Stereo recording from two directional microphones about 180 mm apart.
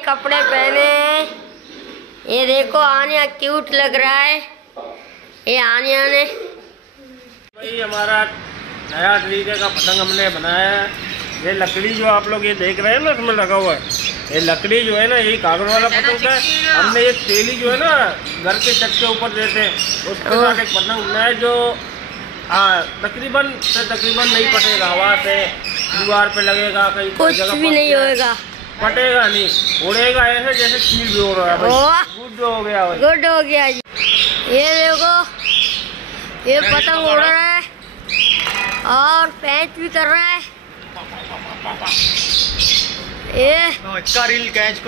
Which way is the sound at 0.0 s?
10° right (ahead or behind).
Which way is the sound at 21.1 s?
15° left (ahead or behind).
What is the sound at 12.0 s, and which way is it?
Speech, 35° left (ahead or behind).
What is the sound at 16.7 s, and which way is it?
Speech, 30° left (ahead or behind).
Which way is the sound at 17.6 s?
10° left (ahead or behind).